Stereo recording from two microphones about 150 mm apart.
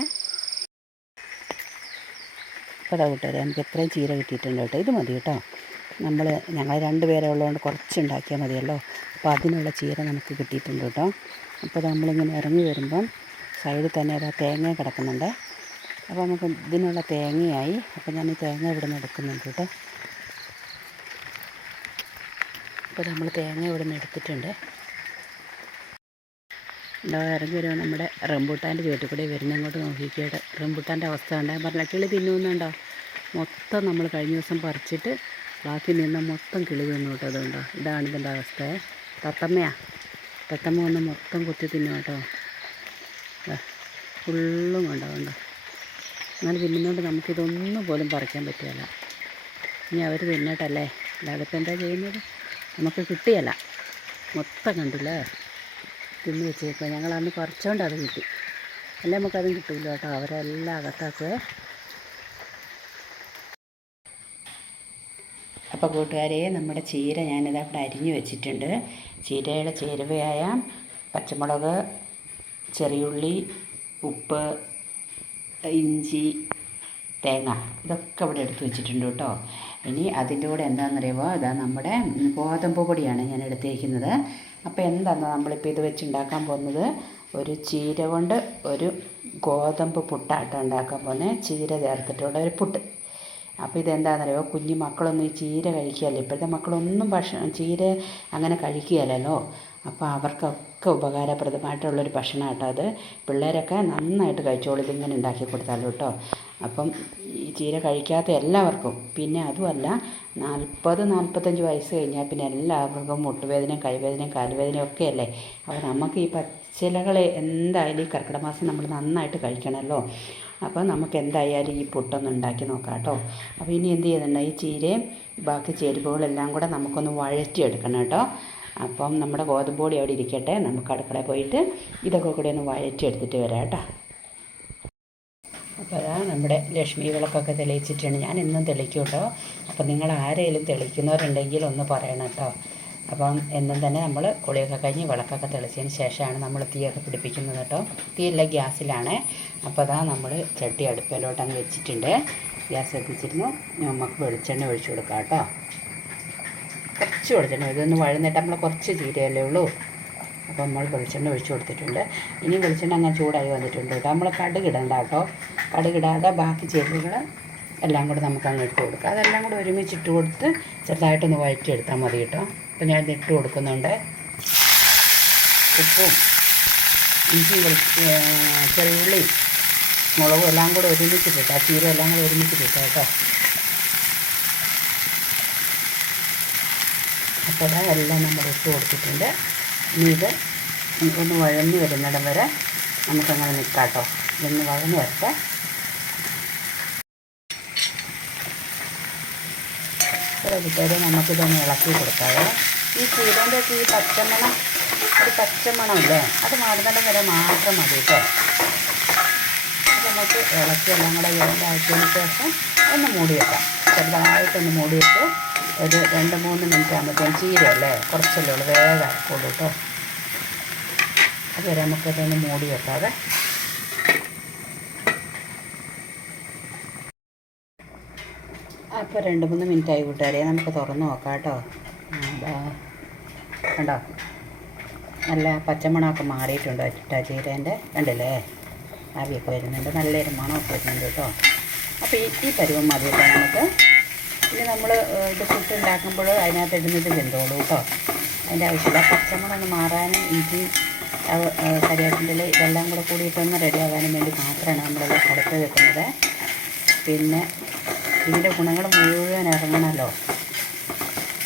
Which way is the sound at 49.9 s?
5° right (ahead or behind).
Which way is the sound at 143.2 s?
Centre (ahead or behind).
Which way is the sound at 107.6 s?
Centre (ahead or behind).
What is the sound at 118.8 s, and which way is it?
Speech, 5° left (ahead or behind).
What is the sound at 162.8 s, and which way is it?
Speech, 20° right (ahead or behind).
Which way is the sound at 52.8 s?
5° right (ahead or behind).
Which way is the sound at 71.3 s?
5° left (ahead or behind).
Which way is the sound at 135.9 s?
Centre (ahead or behind).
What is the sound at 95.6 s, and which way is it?
Speech, centre (ahead or behind).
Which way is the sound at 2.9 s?
10° right (ahead or behind).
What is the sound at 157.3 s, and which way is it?
Speech, 15° right (ahead or behind).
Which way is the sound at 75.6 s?
5° left (ahead or behind).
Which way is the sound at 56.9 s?
5° right (ahead or behind).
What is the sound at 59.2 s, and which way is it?
Speech, 5° right (ahead or behind).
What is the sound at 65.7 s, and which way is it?
Speech, centre (ahead or behind).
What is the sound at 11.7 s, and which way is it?
Speech, 30° right (ahead or behind).